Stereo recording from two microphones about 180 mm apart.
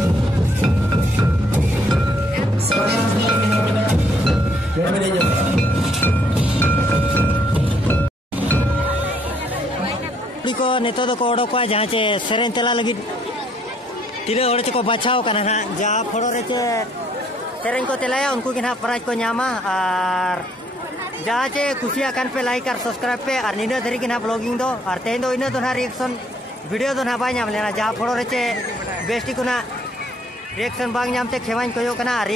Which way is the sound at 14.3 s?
35° left (ahead or behind).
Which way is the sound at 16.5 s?
20° left (ahead or behind).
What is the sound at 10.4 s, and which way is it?
Speech, 30° left (ahead or behind).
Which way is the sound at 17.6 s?
5° left (ahead or behind).